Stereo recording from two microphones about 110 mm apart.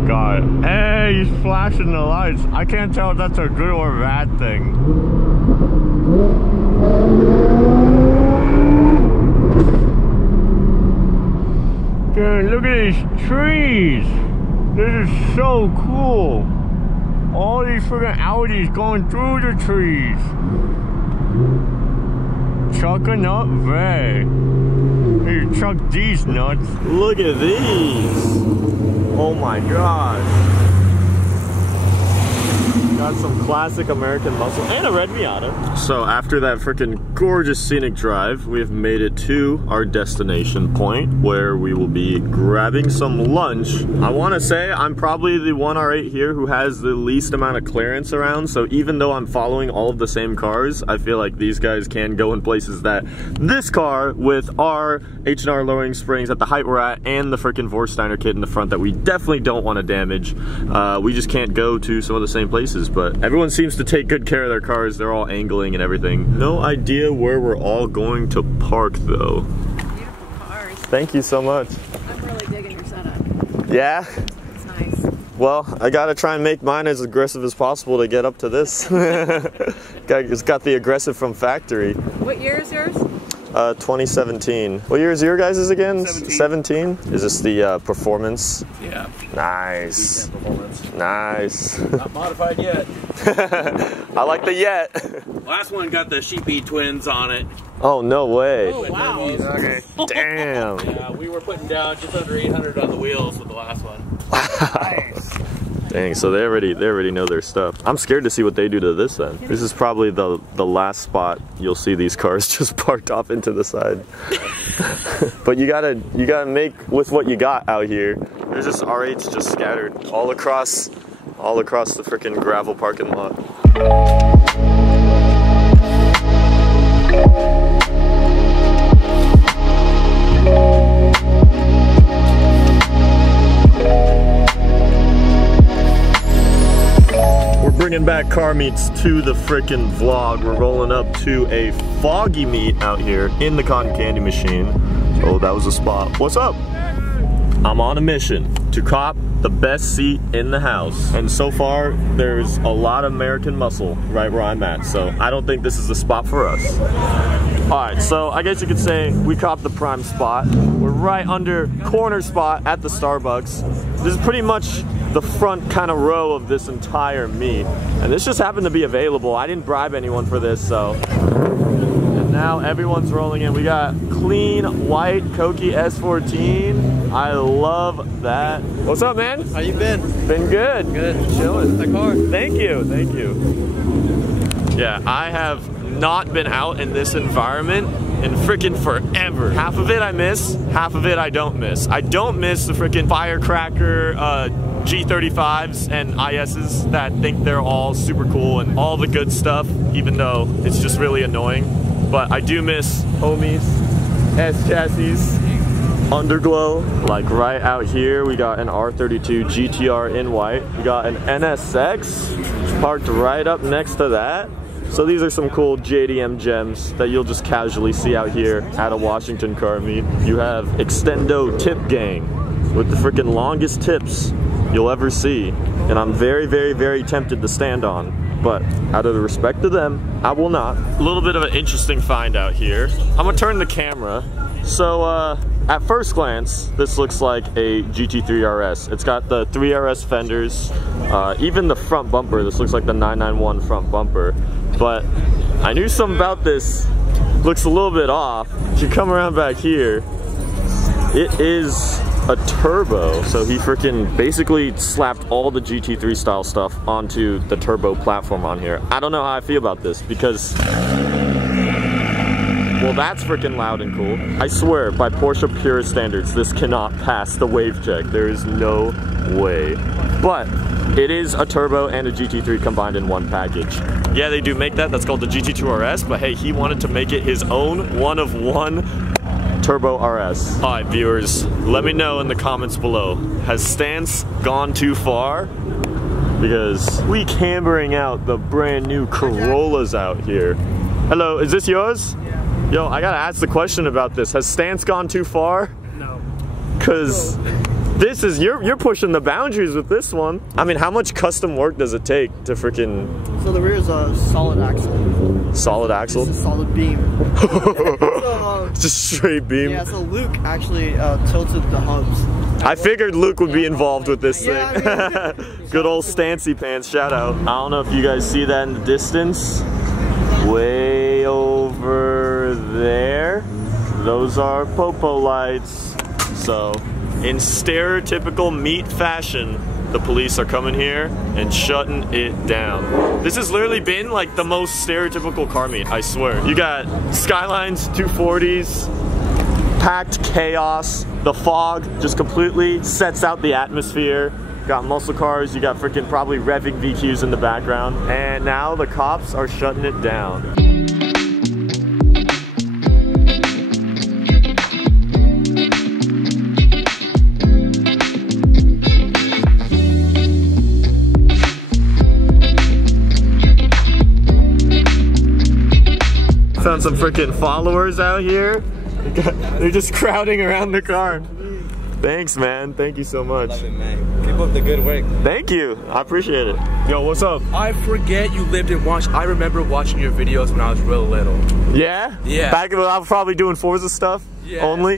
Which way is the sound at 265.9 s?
50° right (ahead or behind).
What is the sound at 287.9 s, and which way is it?
Speech, 30° right (ahead or behind).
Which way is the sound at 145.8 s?
45° right (ahead or behind).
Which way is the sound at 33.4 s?
50° right (ahead or behind).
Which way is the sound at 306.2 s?
15° left (ahead or behind).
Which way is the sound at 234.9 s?
Centre (ahead or behind).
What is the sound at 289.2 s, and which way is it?
Speech, 15° left (ahead or behind).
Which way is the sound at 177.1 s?
5° left (ahead or behind).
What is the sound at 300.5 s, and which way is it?
Speech, centre (ahead or behind).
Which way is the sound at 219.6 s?
15° right (ahead or behind).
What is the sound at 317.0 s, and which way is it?
Speech, centre (ahead or behind).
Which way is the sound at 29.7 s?
10° left (ahead or behind).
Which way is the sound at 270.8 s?
50° right (ahead or behind).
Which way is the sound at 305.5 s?
Centre (ahead or behind).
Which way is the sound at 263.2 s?
5° left (ahead or behind).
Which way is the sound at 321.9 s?
15° right (ahead or behind).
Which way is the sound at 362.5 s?
Centre (ahead or behind).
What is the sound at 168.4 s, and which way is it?
Speech, 25° right (ahead or behind).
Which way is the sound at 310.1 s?
25° left (ahead or behind).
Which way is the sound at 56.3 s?
5° left (ahead or behind).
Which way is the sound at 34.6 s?
55° right (ahead or behind).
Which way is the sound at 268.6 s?
30° right (ahead or behind).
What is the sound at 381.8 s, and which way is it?
Speech, 35° right (ahead or behind).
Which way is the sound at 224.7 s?
Centre (ahead or behind).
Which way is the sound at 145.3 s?
30° right (ahead or behind).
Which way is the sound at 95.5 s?
25° left (ahead or behind).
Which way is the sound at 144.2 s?
Centre (ahead or behind).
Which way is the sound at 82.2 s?
30° left (ahead or behind).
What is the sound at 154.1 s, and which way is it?
Speech, 10° right (ahead or behind).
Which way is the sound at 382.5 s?
25° right (ahead or behind).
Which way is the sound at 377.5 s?
15° right (ahead or behind).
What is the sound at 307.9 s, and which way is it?
Speech, 10° right (ahead or behind).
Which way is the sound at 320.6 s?
15° right (ahead or behind).